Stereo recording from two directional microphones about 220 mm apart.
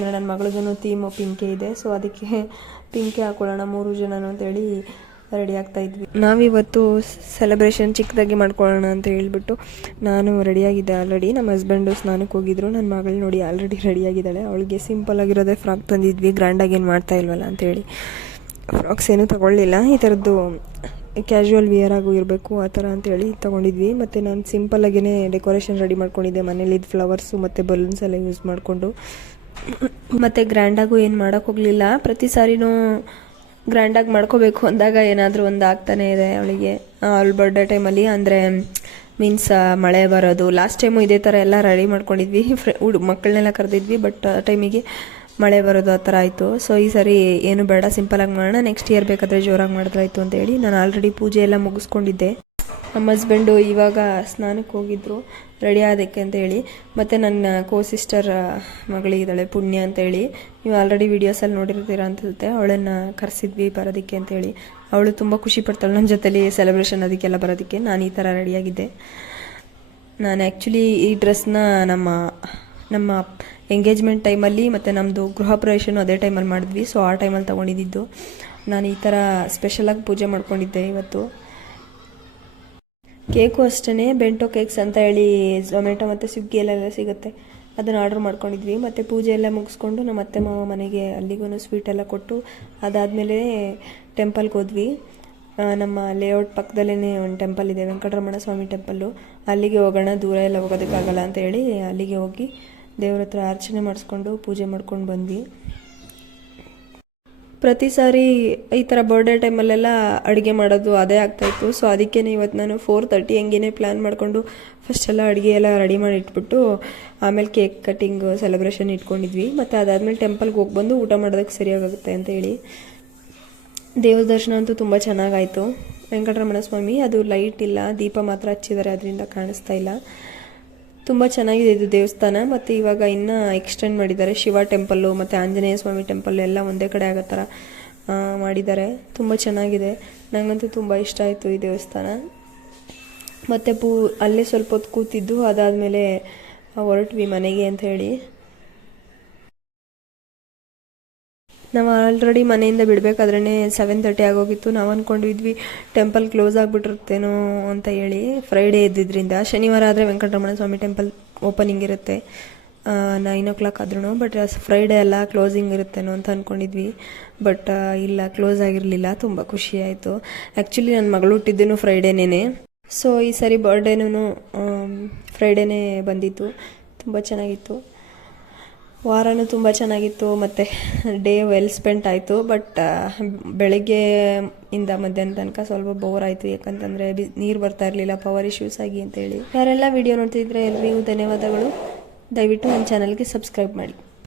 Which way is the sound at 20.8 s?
40° right (ahead or behind).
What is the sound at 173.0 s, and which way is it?
Speech, 35° right (ahead or behind).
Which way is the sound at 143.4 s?
40° right (ahead or behind).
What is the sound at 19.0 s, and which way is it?
Speech, 55° right (ahead or behind).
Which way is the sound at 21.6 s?
40° right (ahead or behind).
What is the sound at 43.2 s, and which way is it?
A woman's voice, 50° right (ahead or behind).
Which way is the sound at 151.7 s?
45° right (ahead or behind).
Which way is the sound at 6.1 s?
50° right (ahead or behind).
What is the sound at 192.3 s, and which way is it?
Speech, 35° right (ahead or behind).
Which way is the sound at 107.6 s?
40° right (ahead or behind).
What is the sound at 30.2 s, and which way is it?
Speech, 45° right (ahead or behind).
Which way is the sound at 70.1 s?
45° right (ahead or behind).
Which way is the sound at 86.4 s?
35° right (ahead or behind).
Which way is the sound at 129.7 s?
40° right (ahead or behind).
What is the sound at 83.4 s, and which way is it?
A woman's voice, 40° right (ahead or behind).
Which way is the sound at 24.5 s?
45° right (ahead or behind).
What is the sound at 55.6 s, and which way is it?
A woman's voice, 45° right (ahead or behind).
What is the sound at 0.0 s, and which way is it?
Speech, 20° right (ahead or behind).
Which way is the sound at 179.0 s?
35° right (ahead or behind).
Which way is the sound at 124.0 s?
35° right (ahead or behind).